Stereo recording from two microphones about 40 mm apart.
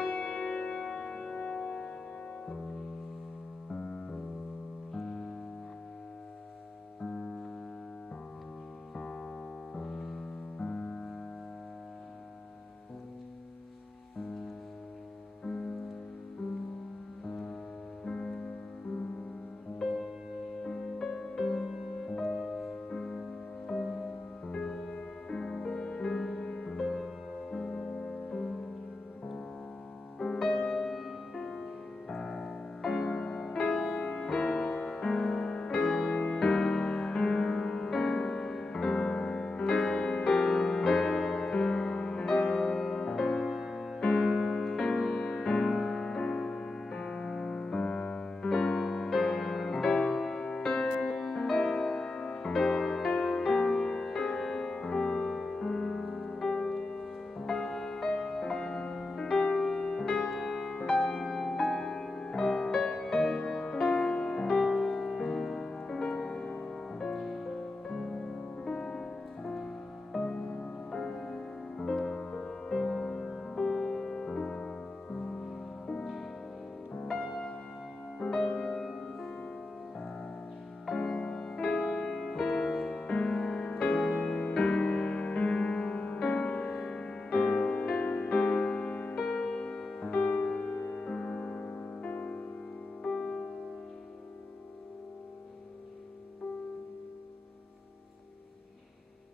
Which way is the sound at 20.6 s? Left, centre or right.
Centre.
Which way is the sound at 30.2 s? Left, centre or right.
Centre.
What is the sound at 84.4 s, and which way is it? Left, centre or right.
Music, left.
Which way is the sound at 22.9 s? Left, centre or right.
Centre.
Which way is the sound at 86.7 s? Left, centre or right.
Centre.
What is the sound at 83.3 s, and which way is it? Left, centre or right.
Music, centre.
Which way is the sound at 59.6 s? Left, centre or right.
Centre.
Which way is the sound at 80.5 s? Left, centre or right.
Centre.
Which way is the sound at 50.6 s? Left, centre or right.
Left.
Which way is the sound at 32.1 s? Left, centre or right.
Centre.